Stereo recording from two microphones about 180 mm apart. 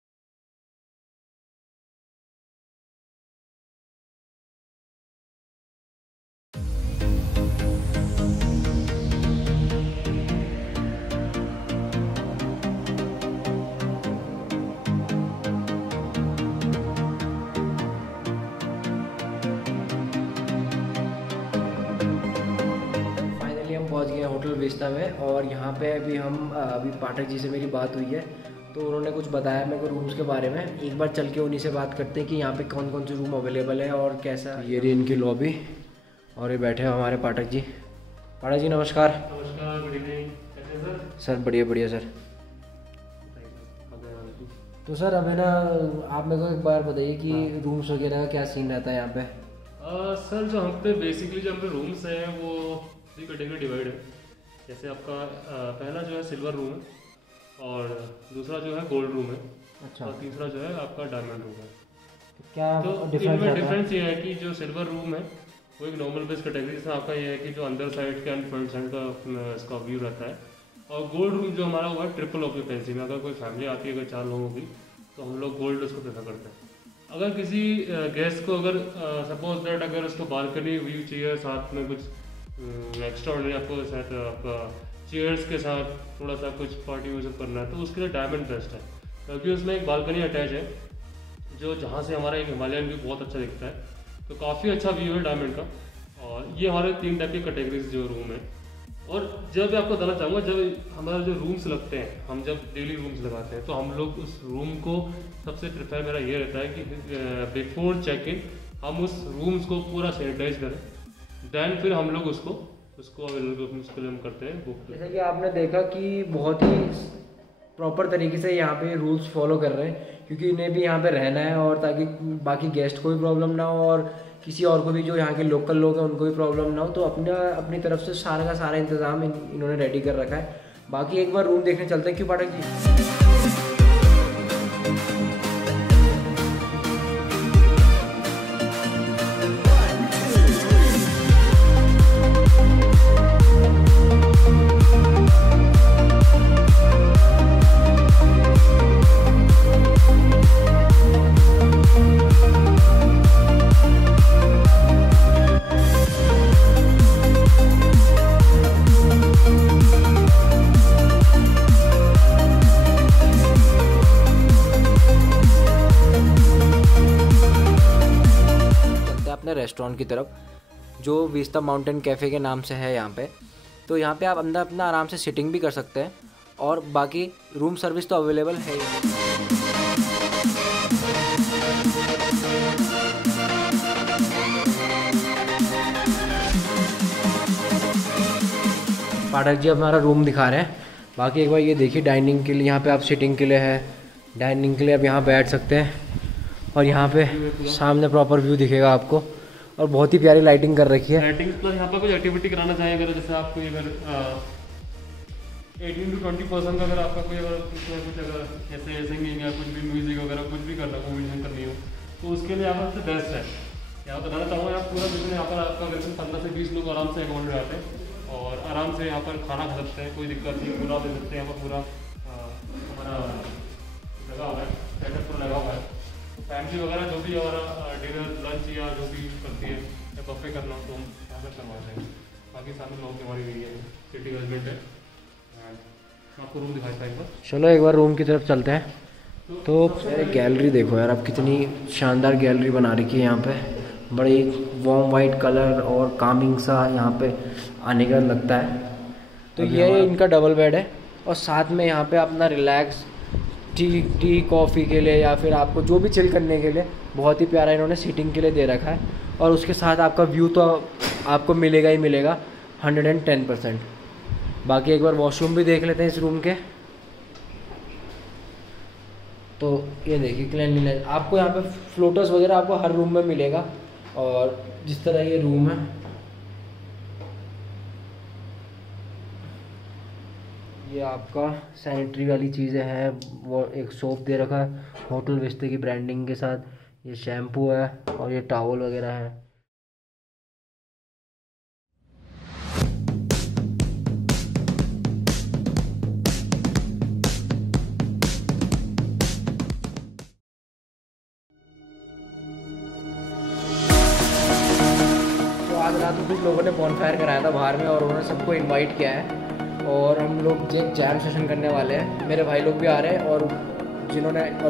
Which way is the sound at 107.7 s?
Centre (ahead or behind).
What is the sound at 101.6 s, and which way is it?
A man's voice, 5° left (ahead or behind).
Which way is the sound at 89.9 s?
Centre (ahead or behind).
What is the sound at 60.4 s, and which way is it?
A man's voice, centre (ahead or behind).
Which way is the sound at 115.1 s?
5° right (ahead or behind).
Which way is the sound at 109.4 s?
Centre (ahead or behind).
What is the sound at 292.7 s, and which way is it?
Music, centre (ahead or behind).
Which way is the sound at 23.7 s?
Centre (ahead or behind).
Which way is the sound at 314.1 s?
10° right (ahead or behind).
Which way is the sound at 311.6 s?
5° right (ahead or behind).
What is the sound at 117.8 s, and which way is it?
A man's voice, 5° right (ahead or behind).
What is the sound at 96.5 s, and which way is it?
A man's voice, 5° left (ahead or behind).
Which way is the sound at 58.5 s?
Centre (ahead or behind).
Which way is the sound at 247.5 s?
5° right (ahead or behind).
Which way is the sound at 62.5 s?
40° right (ahead or behind).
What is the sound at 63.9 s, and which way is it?
A man's voice, centre (ahead or behind).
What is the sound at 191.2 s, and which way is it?
A man's voice, 5° right (ahead or behind).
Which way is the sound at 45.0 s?
25° right (ahead or behind).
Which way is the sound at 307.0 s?
5° right (ahead or behind).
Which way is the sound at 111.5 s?
Centre (ahead or behind).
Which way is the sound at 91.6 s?
Centre (ahead or behind).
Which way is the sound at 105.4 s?
Centre (ahead or behind).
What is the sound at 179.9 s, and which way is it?
Music, centre (ahead or behind).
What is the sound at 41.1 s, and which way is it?
A man's voice, 5° right (ahead or behind).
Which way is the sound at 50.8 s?
10° left (ahead or behind).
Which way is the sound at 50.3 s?
5° right (ahead or behind).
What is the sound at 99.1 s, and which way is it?
A man's voice, 5° left (ahead or behind).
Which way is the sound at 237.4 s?
5° left (ahead or behind).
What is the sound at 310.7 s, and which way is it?
Speech, 25° right (ahead or behind).